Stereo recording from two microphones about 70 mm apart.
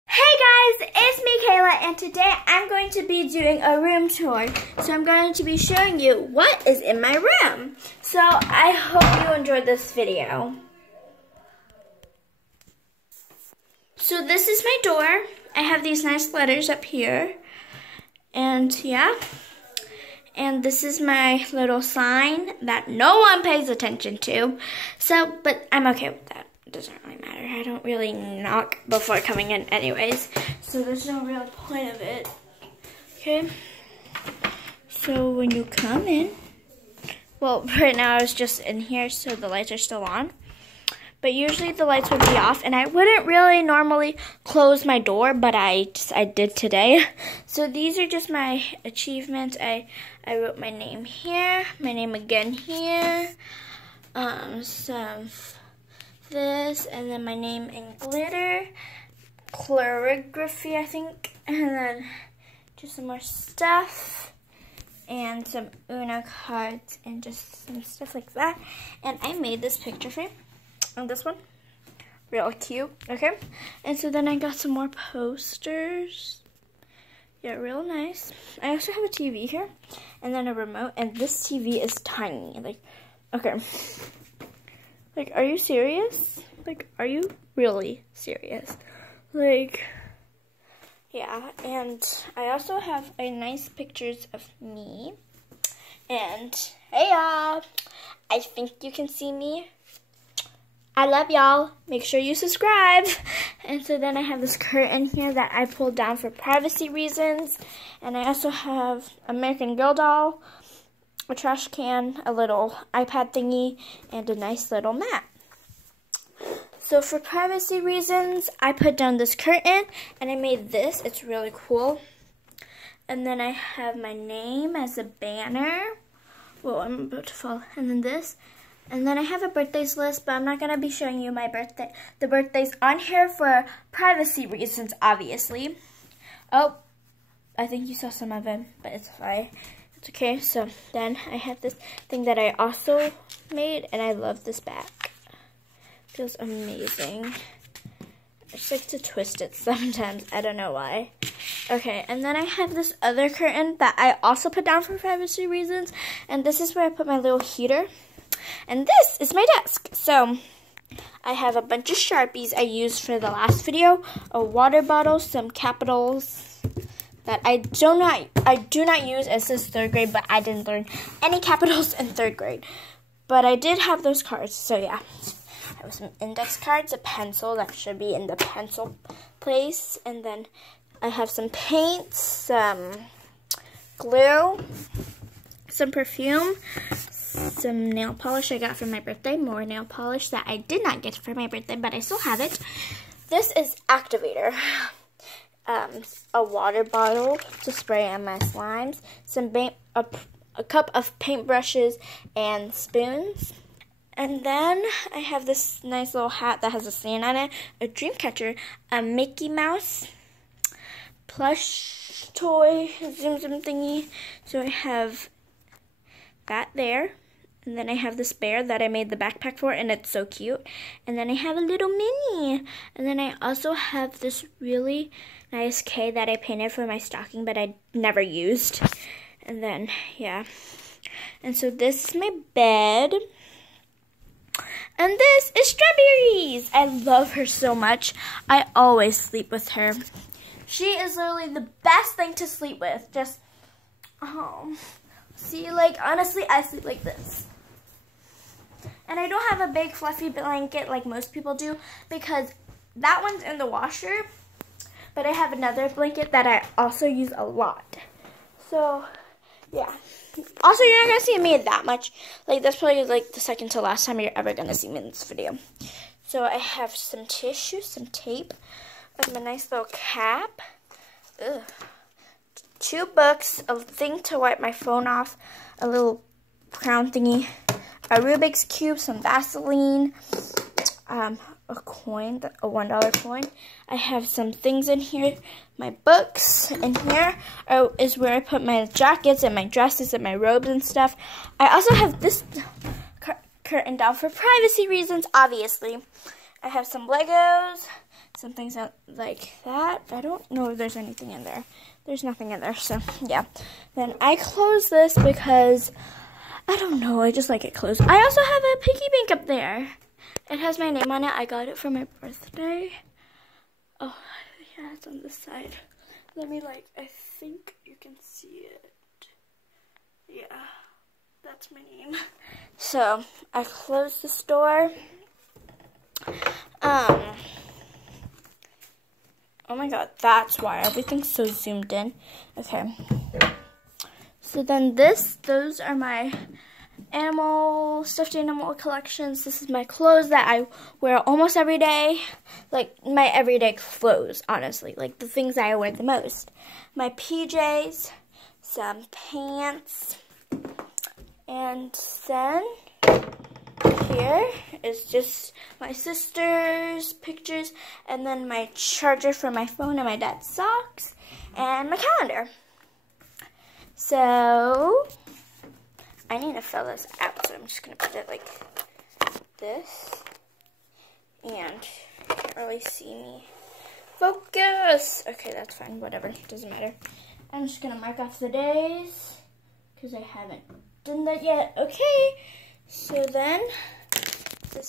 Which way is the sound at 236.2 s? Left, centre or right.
Centre.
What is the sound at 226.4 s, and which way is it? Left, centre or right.
A woman's voice, right.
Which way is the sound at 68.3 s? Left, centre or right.
Right.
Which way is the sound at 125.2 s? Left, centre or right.
Centre.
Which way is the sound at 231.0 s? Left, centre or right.
Centre.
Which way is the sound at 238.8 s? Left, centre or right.
Left.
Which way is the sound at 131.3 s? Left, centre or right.
Centre.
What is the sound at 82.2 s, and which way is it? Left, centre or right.
A woman's voice, centre.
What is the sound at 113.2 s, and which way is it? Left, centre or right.
Speech, centre.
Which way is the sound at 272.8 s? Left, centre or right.
Left.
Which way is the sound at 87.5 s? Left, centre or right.
Centre.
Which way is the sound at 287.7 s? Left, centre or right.
Centre.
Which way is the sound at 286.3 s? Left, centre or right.
Left.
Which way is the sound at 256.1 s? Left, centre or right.
Left.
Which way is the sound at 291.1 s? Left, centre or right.
Centre.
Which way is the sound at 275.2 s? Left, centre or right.
Left.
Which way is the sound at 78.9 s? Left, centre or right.
Right.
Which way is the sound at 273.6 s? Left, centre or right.
Centre.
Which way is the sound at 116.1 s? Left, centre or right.
Left.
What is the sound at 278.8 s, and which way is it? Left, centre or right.
Speech, centre.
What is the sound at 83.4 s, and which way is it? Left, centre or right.
A woman's voice, left.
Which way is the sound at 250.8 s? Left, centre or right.
Centre.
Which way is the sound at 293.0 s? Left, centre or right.
Right.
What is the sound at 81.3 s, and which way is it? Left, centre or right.
A woman's voice, left.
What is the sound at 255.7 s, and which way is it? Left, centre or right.
Speech, left.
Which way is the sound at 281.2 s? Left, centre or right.
Left.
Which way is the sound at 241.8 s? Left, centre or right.
Centre.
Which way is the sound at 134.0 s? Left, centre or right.
Centre.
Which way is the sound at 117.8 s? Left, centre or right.
Right.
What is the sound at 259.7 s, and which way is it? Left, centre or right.
Speech, left.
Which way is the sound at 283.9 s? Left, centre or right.
Centre.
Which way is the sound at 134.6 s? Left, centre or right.
Centre.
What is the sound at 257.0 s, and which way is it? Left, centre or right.
A woman's voice, left.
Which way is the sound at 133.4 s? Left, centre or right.
Left.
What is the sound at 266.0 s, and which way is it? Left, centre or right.
Speech, centre.